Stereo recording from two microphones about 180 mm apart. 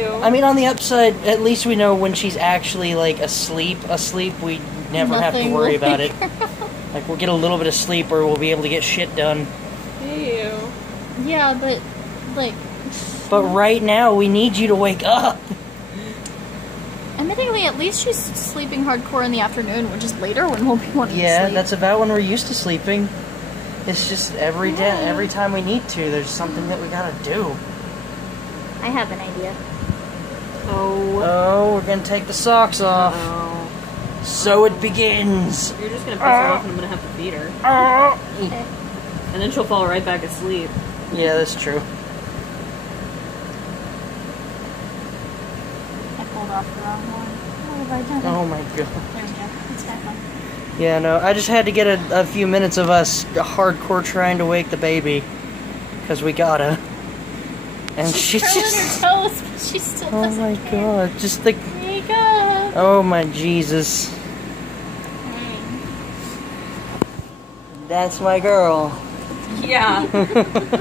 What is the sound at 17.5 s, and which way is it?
Speech, 30° left (ahead or behind).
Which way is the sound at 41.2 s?
20° right (ahead or behind).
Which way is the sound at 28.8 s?
10° left (ahead or behind).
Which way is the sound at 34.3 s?
20° right (ahead or behind).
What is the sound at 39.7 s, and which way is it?
Speech, 5° left (ahead or behind).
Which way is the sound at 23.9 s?
15° right (ahead or behind).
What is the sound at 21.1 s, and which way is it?
A woman's voice, 20° right (ahead or behind).